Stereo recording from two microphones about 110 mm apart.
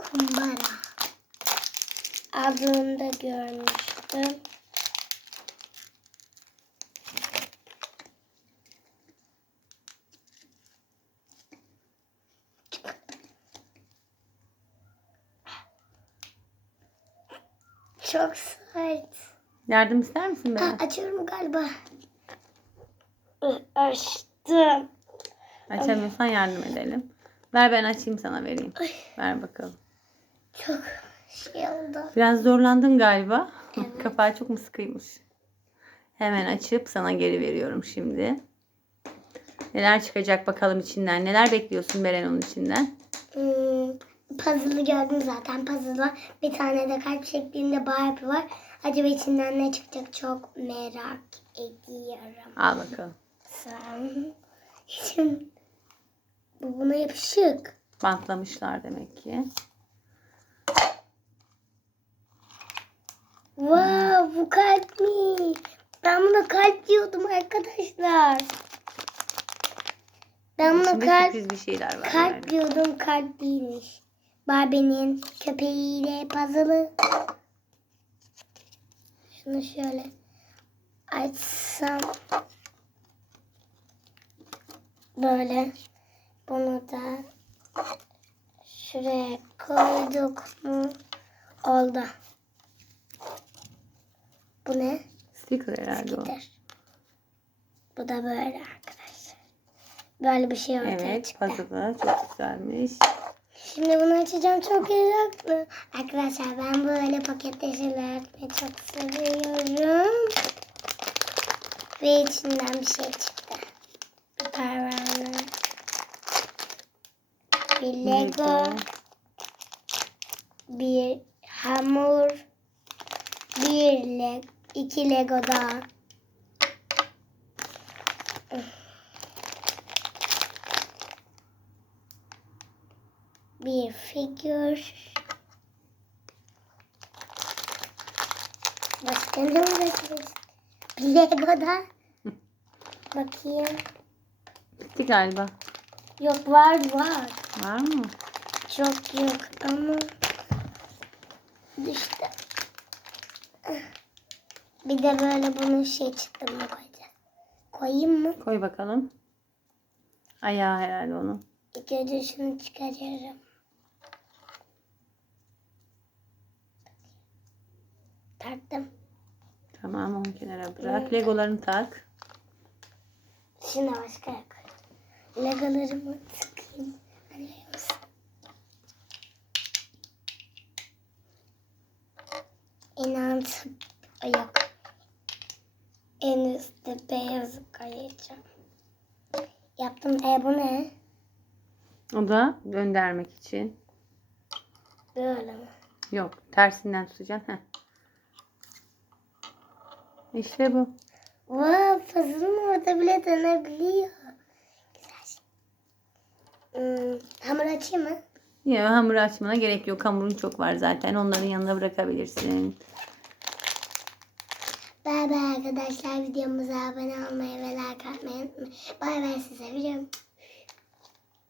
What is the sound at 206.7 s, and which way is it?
A woman's voice, centre (ahead or behind).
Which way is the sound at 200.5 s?
15° left (ahead or behind).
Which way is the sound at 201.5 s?
10° right (ahead or behind).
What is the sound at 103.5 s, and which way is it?
Child singing, centre (ahead or behind).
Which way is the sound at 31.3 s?
Centre (ahead or behind).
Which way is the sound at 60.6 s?
15° right (ahead or behind).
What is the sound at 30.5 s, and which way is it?
Speech, 15° left (ahead or behind).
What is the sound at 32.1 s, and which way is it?
A woman's voice, 15° right (ahead or behind).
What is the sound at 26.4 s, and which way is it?
Child singing, 5° right (ahead or behind).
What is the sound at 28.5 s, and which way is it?
Child singing, 5° right (ahead or behind).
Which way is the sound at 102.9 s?
25° right (ahead or behind).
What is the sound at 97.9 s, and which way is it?
Whispering, centre (ahead or behind).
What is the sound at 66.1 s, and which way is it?
A child's voice, 15° right (ahead or behind).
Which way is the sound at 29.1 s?
10° right (ahead or behind).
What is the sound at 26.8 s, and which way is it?
Speech, 10° right (ahead or behind).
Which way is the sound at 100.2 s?
Centre (ahead or behind).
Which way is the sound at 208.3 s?
15° right (ahead or behind).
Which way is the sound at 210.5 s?
25° right (ahead or behind).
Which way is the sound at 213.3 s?
10° right (ahead or behind).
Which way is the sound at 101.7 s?
25° right (ahead or behind).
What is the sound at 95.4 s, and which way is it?
Speech, 35° right (ahead or behind).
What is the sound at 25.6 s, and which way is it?
A woman's voice, 15° right (ahead or behind).